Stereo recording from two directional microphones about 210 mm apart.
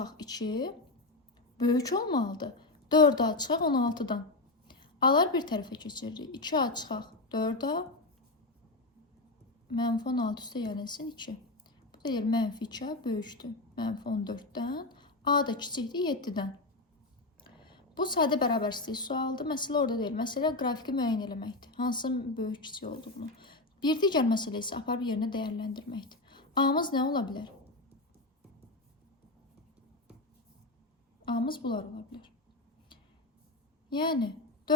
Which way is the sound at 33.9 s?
20° left (ahead or behind).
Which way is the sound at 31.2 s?
20° left (ahead or behind).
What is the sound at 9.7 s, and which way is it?
A woman's voice, 20° left (ahead or behind).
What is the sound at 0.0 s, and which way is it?
A woman's voice, 20° left (ahead or behind).